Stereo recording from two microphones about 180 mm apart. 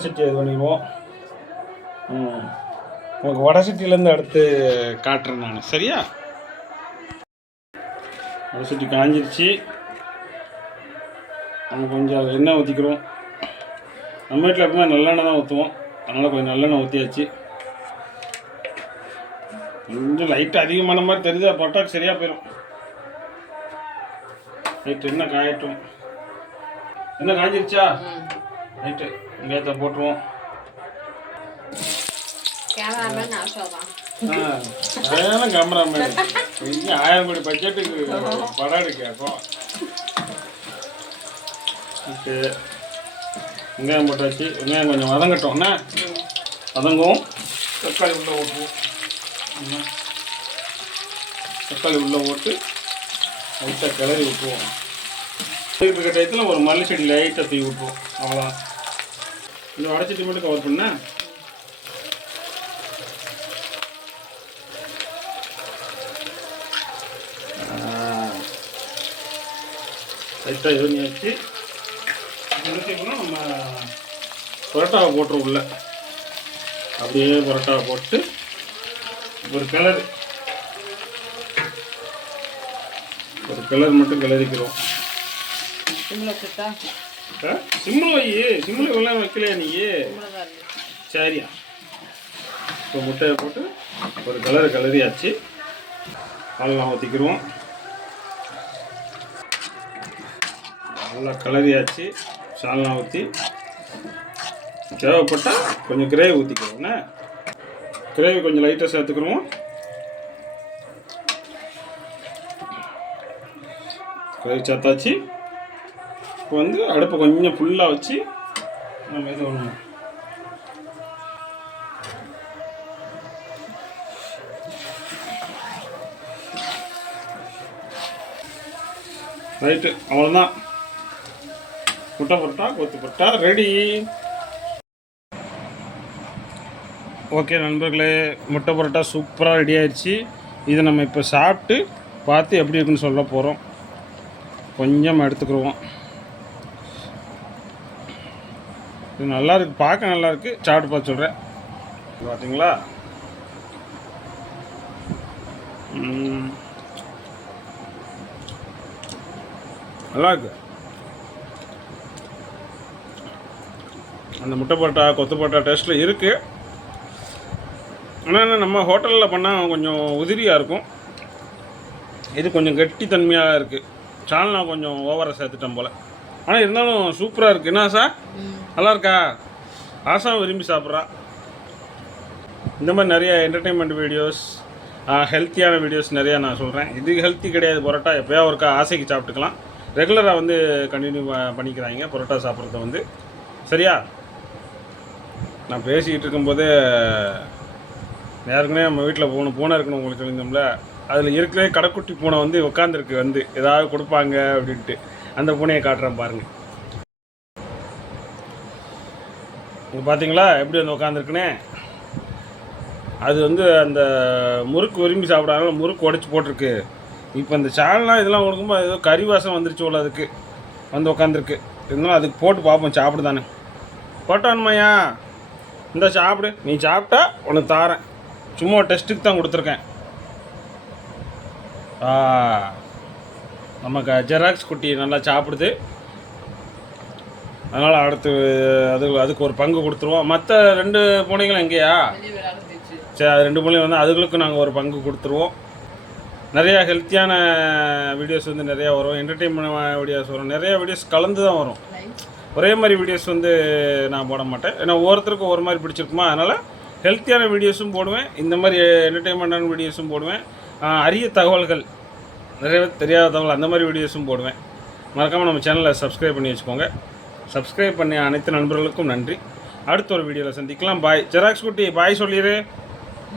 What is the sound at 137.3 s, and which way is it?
Speech, centre (ahead or behind).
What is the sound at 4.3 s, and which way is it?
Speech, 5° right (ahead or behind).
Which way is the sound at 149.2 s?
Centre (ahead or behind).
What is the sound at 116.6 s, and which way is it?
Speech, 40° right (ahead or behind).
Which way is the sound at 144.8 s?
Centre (ahead or behind).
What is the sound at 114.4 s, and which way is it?
Speech, 30° right (ahead or behind).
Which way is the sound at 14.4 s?
40° right (ahead or behind).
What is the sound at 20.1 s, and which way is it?
Speech, 40° right (ahead or behind).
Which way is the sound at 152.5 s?
10° right (ahead or behind).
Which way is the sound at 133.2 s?
40° right (ahead or behind).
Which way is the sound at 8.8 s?
35° right (ahead or behind).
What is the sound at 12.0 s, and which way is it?
Speech, 45° right (ahead or behind).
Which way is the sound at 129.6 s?
55° right (ahead or behind).